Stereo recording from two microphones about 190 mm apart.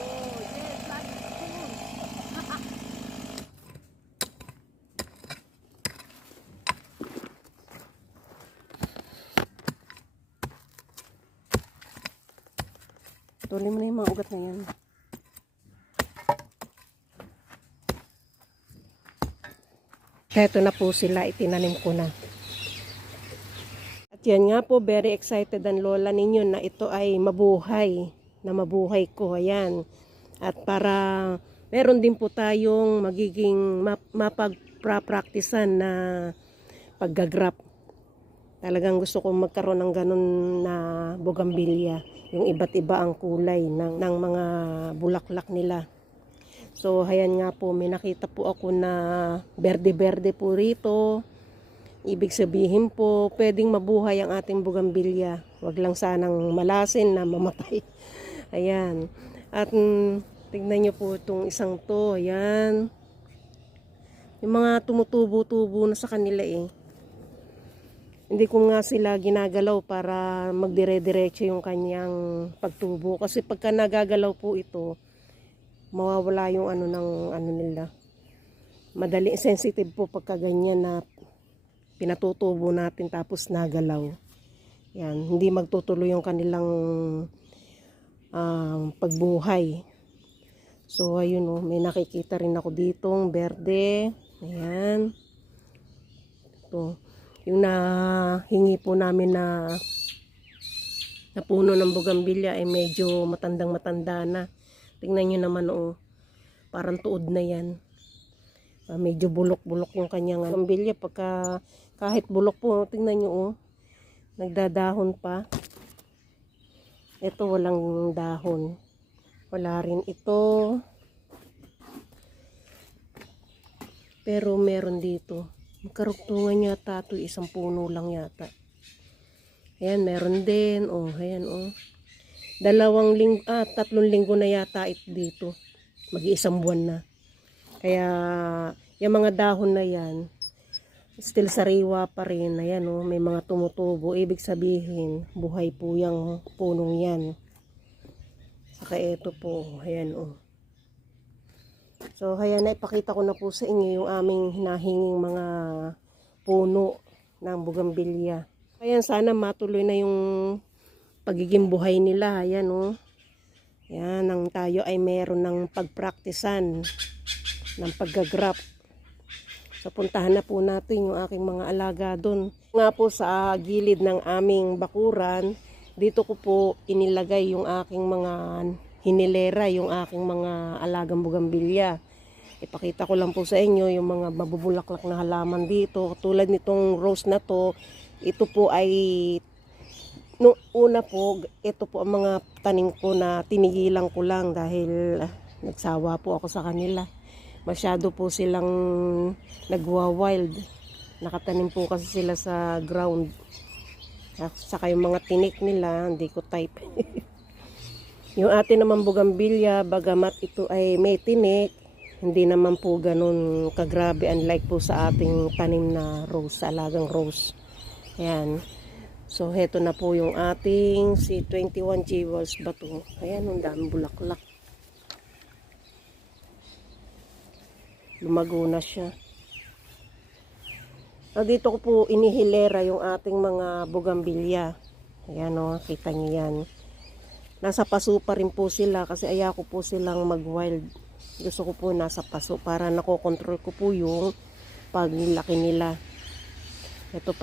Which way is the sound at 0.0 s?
Centre (ahead or behind).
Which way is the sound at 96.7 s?
10° left (ahead or behind).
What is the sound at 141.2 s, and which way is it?
Speech, 10° right (ahead or behind).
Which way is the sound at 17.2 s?
10° right (ahead or behind).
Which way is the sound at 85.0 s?
5° left (ahead or behind).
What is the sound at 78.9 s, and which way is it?
Speech, 10° right (ahead or behind).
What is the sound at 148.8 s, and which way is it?
Speech, 5° right (ahead or behind).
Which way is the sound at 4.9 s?
Centre (ahead or behind).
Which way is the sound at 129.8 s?
Centre (ahead or behind).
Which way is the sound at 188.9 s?
35° right (ahead or behind).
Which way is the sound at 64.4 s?
Centre (ahead or behind).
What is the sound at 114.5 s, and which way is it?
Speech, 10° left (ahead or behind).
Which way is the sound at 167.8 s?
5° left (ahead or behind).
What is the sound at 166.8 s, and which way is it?
Speech, 25° right (ahead or behind).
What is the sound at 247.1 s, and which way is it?
Speech, 5° right (ahead or behind).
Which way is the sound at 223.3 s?
15° right (ahead or behind).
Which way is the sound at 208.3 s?
10° right (ahead or behind).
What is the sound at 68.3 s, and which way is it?
Speech, 10° right (ahead or behind).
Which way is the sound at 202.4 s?
5° right (ahead or behind).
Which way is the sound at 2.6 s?
Centre (ahead or behind).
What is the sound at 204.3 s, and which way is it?
Speech, centre (ahead or behind).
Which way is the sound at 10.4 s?
Centre (ahead or behind).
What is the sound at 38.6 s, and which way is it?
Speech, centre (ahead or behind).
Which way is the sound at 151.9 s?
15° right (ahead or behind).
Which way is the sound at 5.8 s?
5° right (ahead or behind).